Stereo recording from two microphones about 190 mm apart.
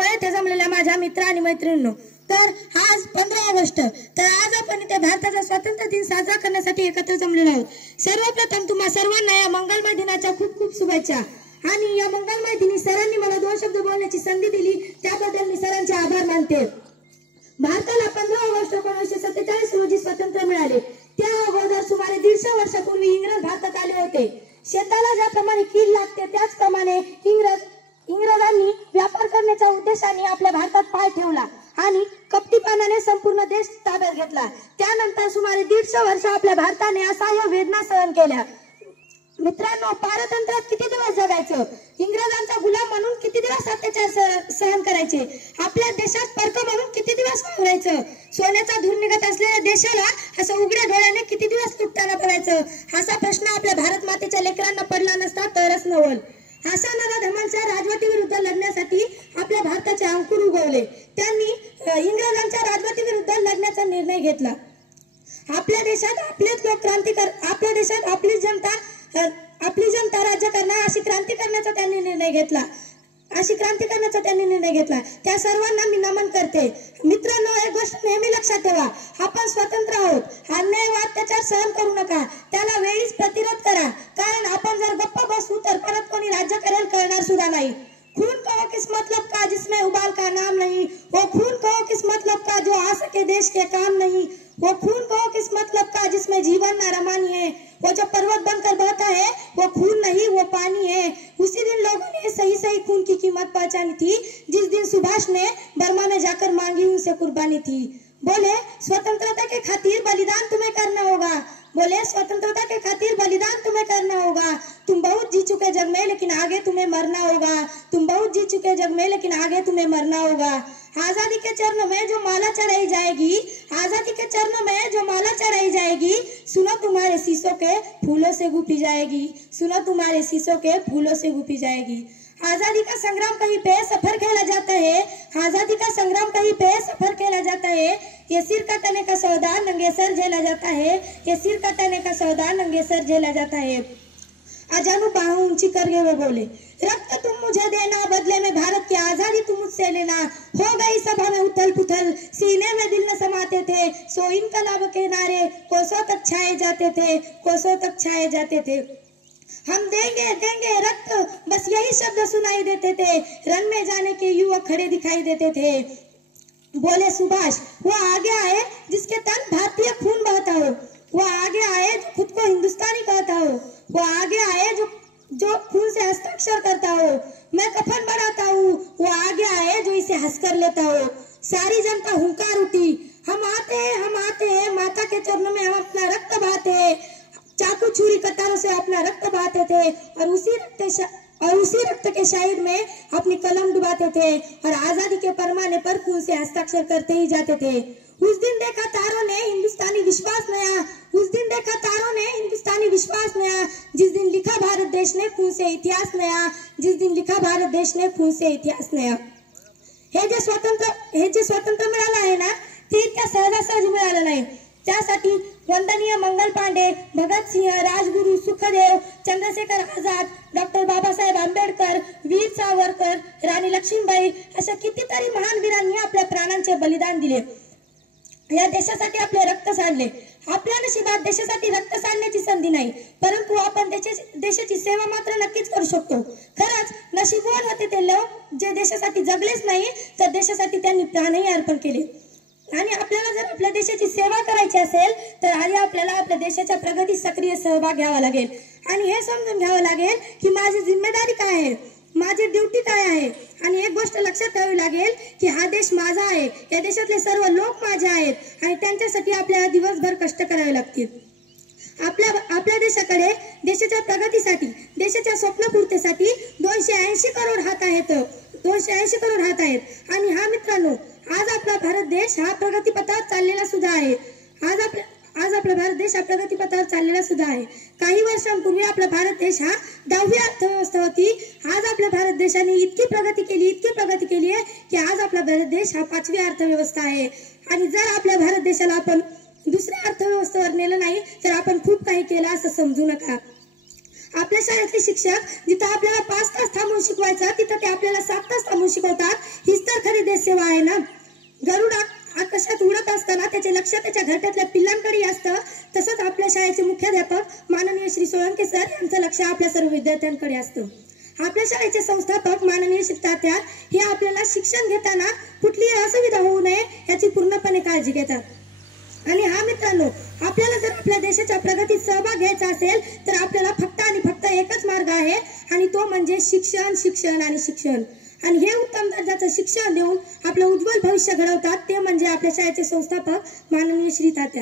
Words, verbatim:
येथे जमलेल्या माझ्या मित्र आणि मैत्रिणींनो, तर आज पंधरा ऑगस्ट, तर आज आपण इथे भारताचा स्वातंत्र्य दिन साजरा करण्यासाठी एकत्र जमलेलो आहोत. सर्वप्रथम तुम्हा सर्वांना या मंगलमय दिनाच्या खूप खूप शुभेच्छा. आणि या मंगलमय दिनी सरांनी मला दोन शब्द बोलण्याची संधी दिली, त्याबद्दल मी सरांचे आभार मानते. भारताला पंधरा ऑगस्ट एकोणीसशे सत्तेचाळीस रोजी स्वातंत्र्य मिळाले. त्या अगोदर सुमारे दीडशे वर्षापूर्वी इंग्रज भारतात आले होते. शेताला ज्याप्रमाणे कीड लागते त्याचप्रमाणे इंग्रज इंग्रजांनी व्यापार करण्याच्या उद्देशाने आपल्या भारतात पाय ठेवला आणि कपटीपणाने संपूर्ण देश ताब्यात घेतला. त्यानंतर सुमारे दीडशे वर्ष आपल्या भारताने असह्य वेदना सहन केल्या. मित्रांनो, पारतंत्र्यात किती दिवस जगायचं, इंग्रजांचा गुलाम म्हणून किती दिवस अत्याचार सहन करायचे, आपल्या देशात परक म्हणून किती दिवस वावरायचं, सोन्याचा धूर निघत असलेल्या देशाला असं उघड्या डोळ्याने किती दिवस तुटताना पडायचं, असा प्रश्न आपल्या भारत मातेच्या लेकरांना पडला नसता तरच नवल. अशा नराधमांच्या राजवटीविरुद्ध लढण्यासाठी आपल्या भारताचे अंकुर उगवले. त्यांनी इंग्रजांच्या राजवटीविरुद्ध लढण्याचा निर्णय घेतला. आपल्या देशात आपलेच लोक क्रांती कर आपल्या देशात आपली जनता आपली जनता राज्य करणार अशी क्रांती करण्याचा त्यांनी निर्णय घेतला अशी क्रांती करण्याचा त्यांनी निर्णय घेतला त्या सर्वांना मी नमन करते. मित्रांनो, एक गोष्ट नेहमी लक्षात ठेवा, आपण स्वतंत्र आहोत. अन्याय व अत्याचार सहन करू नका, त्याला वेळीच प्रतिरोध करा, कारण आपण जर गप्प बसू तर परत कोणी राज्य करेल करणार सुद्धा नाही. खून कहो किस मतलब का जिसमें उबाल का नाम नहीं, वो खून कहो किस मतलब का जो आ सके देश के काम नहीं, वो खून कहो किस मतलब का जिसमें जीवन न रमानी है, वो जो पर्वत बनकर बहता है वो खून नहीं वो पानी है. उसी दिन लोगों ने सही सही खून की कीमत पहचानी थी जिस दिन सुभाष ने बर्मा में जाकर मांगी उनसे कुर्बानी थी. बोले स्वतंत्रता के खातिर बलिदान तुम्हें करना होगा, बोले स्वतंत्रता के खातिर बलिदान तुम्हें करना होगा. तुम बहुत जी चुके जग में लेकिन आगे तुम्हें मरना होगा, तुम बहुत जी चुके जग में लेकिन आगे तुम्हें मरना होगा. आजादी के चरणों में जो माला चढ़ाई जाएगी, आजादी के चरणों में जो माला चढ़ाई जाएगी, सुनो तुम्हारे शीशों के फूलों से गुफी जाएगी, सुनो तुम्हारे शीशों के फूलों से गुफी जाएगी. आजादी का संग्राम कहीं पे सफर खेला जाता है, आजादी का संग्राम कहीं पे सफर खेला जाता है, ये सिर कटाने का सौदा नंगे सर झेला जाता है, ये सिर कटाने का सौदा नंगे सर झेला जाता है. अजानू बाहों ऊंची करके वो बोले, रक्त तुम मुझे देना, बदले में भारत की आजादी तुम मुझसे लेना. हो गई सभा में उथल पुथल, सीने में दिल न समाते थे, सो इनकलाब के नारे कोसों तक छाए जाते थे, कोसों तक छाए जाते थे. हम देंगे देंगे रक्त, बस यही शब्द सुनाई देते थे, रन में जाने के युवक खड़े दिखाई देते थे. बोले सुभाष, वो आगे आए जिसके तन भारतीय खून बहता हो, वो आगे आए जो खुद को हिंदुस्तानी कहता हो, वो आगे आए जो जो खून से हस्ताक्षर करता हो। मैं कफन बनाता हूँ, वो आ गया है जो इसे हंस कर लेता हो। सारी जनता हुंकार उठी, हम आते हैं, हम आते हैं, माता के चरणों में हम अपना रक्त बहाते हैं। चाकू छुरी कटारों से अपना रक्त बहाते थे और उसी रक्त और उसी रक्त के शाहिद में अपनी कलम डुबाते थे और आजादी के परमाने पर खून से हस्ताक्षर करते ही जाते थे। उस दिन देखा तारों ने हिंदुस्तानी विश्वास नया, उस दिन देखा तारों ने हिंदुस्तानी विश्वास नया, जिस दिन लिखा भारत देश ने खून से इतिहास नया, जिस दिन लिखा भारत देश ने खून से इतिहास नया। हे जे स्वातंत्र्य हे जे स्वातंत्र्य मिळालं आहे ना, ते इतक्या सहजासहजी मिळालं नाही। त्यासाठी वंदनीय मंगल पांडे, भगत सिंह, राजगुरू, सुखदेव, चंद्रशेखर आझाद, डॉक्टर बाबासाहेब आंबेडकर, वीर सावरकर, राणी लक्ष्मीबाई अशा कितीतरी महान वीरांनी आपल्या प्राणांचे बलिदान दिले, या देशासाठी आपले रक्त सांडले। आपल्या नशिबात देशासाठी रक्त सांडण्याची संधी नाही, परंतु आपण देशाची सेवा मात्र नक्कीच करू शकतो। खरंच नशीबवान होते ते लोक जे देशासाठी जगलेच नाही तर देशासाठी त्यांनी प्राणही अर्पण केले। आणि आपल्याला जर आपल्या देशाची सेवा करायची असेल तर आधी आपल्याला आपल्या देशाच्या प्रगतीत सक्रिय सहभाग घ्यावा लागेल आणि हे समजून घ्यावं लागेल की माझी जिम्मेदारी काय आहे, माझी ड्यूटी काय आहे। आणि एक गोष्ट लक्षात ठेवावी लागेल की हा देश माझा आहे, या देशातले सर्व लोक माझे आहेत आणि त्यांच्यासाठी आपल्याला दिवसभर कष्ट करावे लागतील। आपल्या आपल्या देशाकडे देशाच्या प्रगतीसाठी, देशाच्या स्वप्नपूर्तीसाठी दोनशे ऐंशी करोड हात आहेत, दोनशे ऐंशी करोड हात आहेत। आणि हा मित्रांनो, आज आपला भारत देश हा प्रगतीपथावर चाललेला सुद्धा आहे। आज आपल्या आज आपला भारत देश हा प्रगतीपथावर चाललेला सुद्धा आहे। काही वर्षांपूर्वी आपला भारत देश हा दहावी अर्थव्यवस्था होती। आज आपल्या भारत देशाने इतकी प्रगती केली, इतकी प्रगती केली आहे की आज आपला भारत देश हा पाचवी अर्थव्यवस्था आहे। आणि जर आपल्या भारत देशाला आपण दुसऱ्या अर्थव्यवस्थेवर नेलं नाही तर आपण खूप काही केलं असं समजू नका। आपल्या शाळेतले शिक्षक जिथं आपल्याला पाच तास थांबून शिकवायचं तिथं ते आपल्याला सात तास थांबून शिकवतात। हीच तर खरी देश सेवा आहे ना। गरुड आकाशात उडत असताना त्याचे लक्ष त्याच्या घरट्यातल्या पिल्लांकडे असतं, तसंच आपल्या शाळेचे मुख्याध्यापक माननीय श्री सोळंके सर यांचं लक्ष आपल्या सर्व विद्यार्थ्यांकडे असतं। आपल्या शाळेचे संस्थापक माननीय श्री तात्या हे आपल्याला शिक्षण घेताना कुठलीही असुविधा होऊ नये याची पूर्णपणे काळजी घेतात। आणि हा मित्रांनो, आपल्याला जर आपल्या देशाच्या प्रगतीत सहभाग घ्यायचा असेल तर आपल्याला फक्त आणि फक्त एकच मार्ग आहे आणि तो म्हणजे शिक्षण, शिक्षण आणि शिक्षण। आणि हे उत्तम दर्जाचं शिक्षण देऊन आपलं उज्ज्वल भविष्य घडवतात ते म्हणजे आपल्या शाळेचे संस्थापक माननीय श्री तात्या।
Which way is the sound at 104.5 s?
15° right (ahead or behind).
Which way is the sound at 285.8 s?
65° right (ahead or behind).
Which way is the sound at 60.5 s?
20° right (ahead or behind).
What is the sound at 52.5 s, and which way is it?
Speech, 75° left (ahead or behind).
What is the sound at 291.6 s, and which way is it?
A woman's voice, 60° right (ahead or behind).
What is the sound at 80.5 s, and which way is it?
A child's voice, 55° right (ahead or behind).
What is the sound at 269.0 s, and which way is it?
A woman's voice, 60° right (ahead or behind).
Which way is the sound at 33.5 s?
60° left (ahead or behind).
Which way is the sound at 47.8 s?
55° left (ahead or behind).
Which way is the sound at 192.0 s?
55° right (ahead or behind).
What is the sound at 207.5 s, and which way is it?
A woman's voice, 55° right (ahead or behind).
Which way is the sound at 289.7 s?
60° right (ahead or behind).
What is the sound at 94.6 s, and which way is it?
Speech, 60° right (ahead or behind).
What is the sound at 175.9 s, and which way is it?
Music, 15° right (ahead or behind).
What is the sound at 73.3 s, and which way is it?
Speech, 15° right (ahead or behind).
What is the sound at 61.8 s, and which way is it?
A child's voice, 50° right (ahead or behind).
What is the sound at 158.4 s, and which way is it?
A child's voice, 55° right (ahead or behind).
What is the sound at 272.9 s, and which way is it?
Speech, 15° right (ahead or behind).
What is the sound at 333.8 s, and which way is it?
A woman's voice, 15° right (ahead or behind).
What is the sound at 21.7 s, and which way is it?
A woman's voice, 55° left (ahead or behind).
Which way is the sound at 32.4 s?
15° right (ahead or behind).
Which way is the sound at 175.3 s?
15° right (ahead or behind).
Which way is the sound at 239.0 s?
55° right (ahead or behind).